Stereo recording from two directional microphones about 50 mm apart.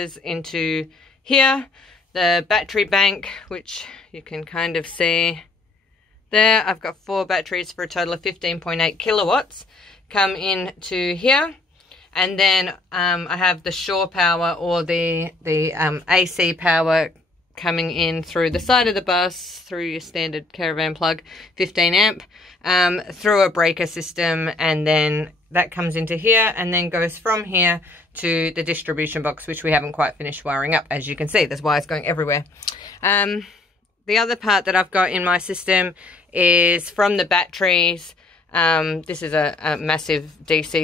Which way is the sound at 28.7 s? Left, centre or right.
Right.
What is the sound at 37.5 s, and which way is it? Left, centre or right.
A woman's voice, centre.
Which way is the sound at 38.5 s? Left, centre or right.
Left.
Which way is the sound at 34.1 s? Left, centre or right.
Centre.